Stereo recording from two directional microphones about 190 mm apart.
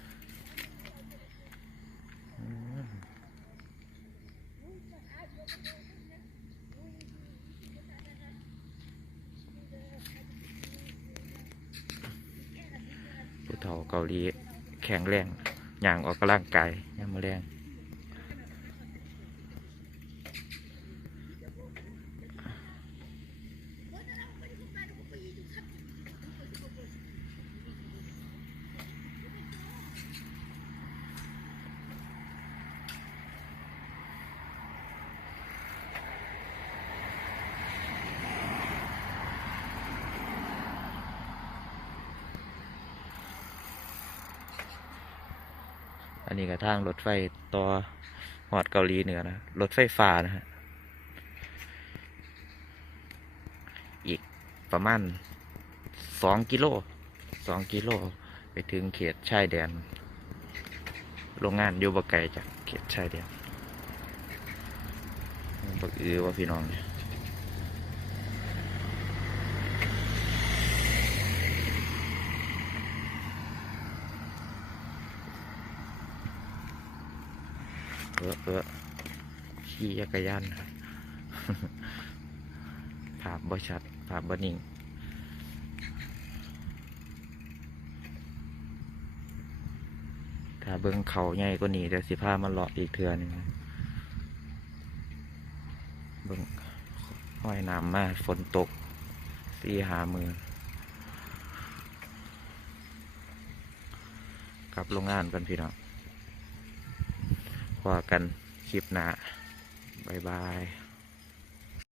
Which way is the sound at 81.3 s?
5° right (ahead or behind).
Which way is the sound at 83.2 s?
5° right (ahead or behind).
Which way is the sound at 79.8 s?
10° right (ahead or behind).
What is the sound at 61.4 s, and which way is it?
Speech, 10° right (ahead or behind).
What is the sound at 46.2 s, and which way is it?
Speech, centre (ahead or behind).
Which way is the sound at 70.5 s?
40° right (ahead or behind).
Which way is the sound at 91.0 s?
5° right (ahead or behind).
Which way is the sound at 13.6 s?
5° right (ahead or behind).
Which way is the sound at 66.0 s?
5° right (ahead or behind).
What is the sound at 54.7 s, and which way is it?
Speech, 10° right (ahead or behind).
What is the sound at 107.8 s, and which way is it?
Speech, 5° right (ahead or behind).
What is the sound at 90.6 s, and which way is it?
Speech, 10° left (ahead or behind).